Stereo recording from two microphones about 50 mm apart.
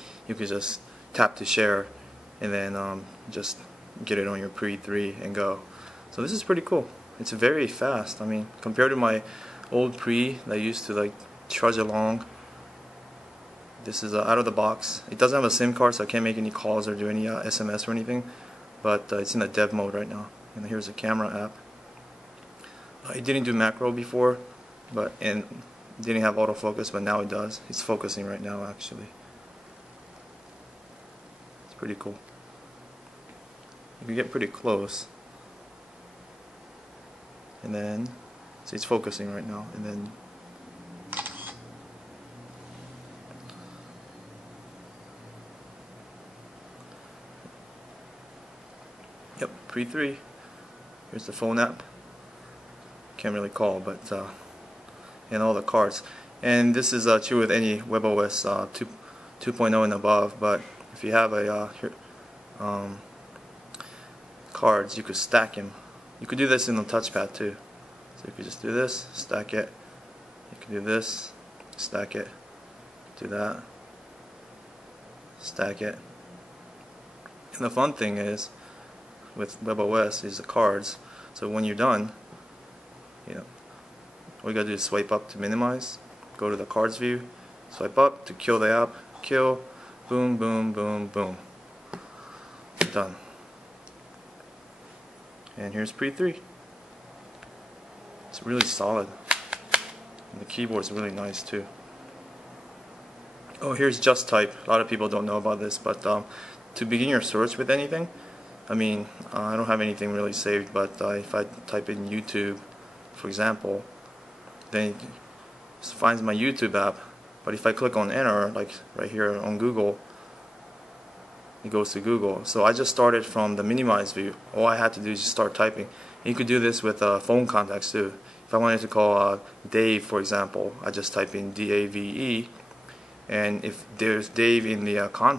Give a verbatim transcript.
you could just tap to share and then um, just get it on your Pre three and go. So this is pretty cool. It's very fast. I mean, compared to my old Pre that I used to like trudge along, this is uh, out of the box. It doesn't have a SIM card, so I can't make any calls or do any uh, S M S or anything, but uh, it's in a dev mode right now. And here's a camera app. Uh, it didn't do macro before, but and didn't have autofocus, but now it does. It's focusing right now actually. It's pretty cool. You can get pretty close, and then see, it's focusing right now, and then yep, Pre three. Here's the phone app. Can't really call, but uh, and all the cards. And this is uh, true with any WebOS uh, two point oh and above. But if you have a uh, here, um, cards, you could stack them. You could do this in the touchpad too. So you could just do this, stack it. You can do this, stack it. Do that, stack it. And the fun thing is, with WebOS is the cards. So when you're done, you know, all you gotta do is swipe up to minimize, go to the cards view, swipe up to kill the app, kill, boom, boom, boom, boom, done. And here's Pre three. It's really solid. And the keyboard's really nice too. Oh, here's Just Type. A lot of people don't know about this, but um, to begin your search with anything, I mean, uh, I don't have anything really saved, but uh, if I type in YouTube, for example, then it finds my YouTube app. But if I click on enter, like right here on Google, it goes to Google. So I just started from the minimize view. All I had to do is just start typing. And you could do this with uh, phone contacts too. If I wanted to call uh, Dave, for example, I just type in D A V E, and if there's Dave in the uh, contact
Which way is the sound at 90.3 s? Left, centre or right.
Centre.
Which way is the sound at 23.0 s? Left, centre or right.
Centre.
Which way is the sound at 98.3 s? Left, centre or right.
Centre.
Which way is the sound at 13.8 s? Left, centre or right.
Centre.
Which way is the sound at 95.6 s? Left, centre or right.
Centre.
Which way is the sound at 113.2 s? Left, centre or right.
Centre.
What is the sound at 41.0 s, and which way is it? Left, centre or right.
Camera, right.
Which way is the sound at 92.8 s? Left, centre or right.
Centre.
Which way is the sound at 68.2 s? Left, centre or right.
Centre.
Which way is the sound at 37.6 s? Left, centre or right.
Centre.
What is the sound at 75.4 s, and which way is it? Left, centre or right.
Speech, centre.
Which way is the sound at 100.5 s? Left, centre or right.
Centre.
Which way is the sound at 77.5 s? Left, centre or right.
Centre.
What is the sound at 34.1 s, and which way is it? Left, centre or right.
Speech, centre.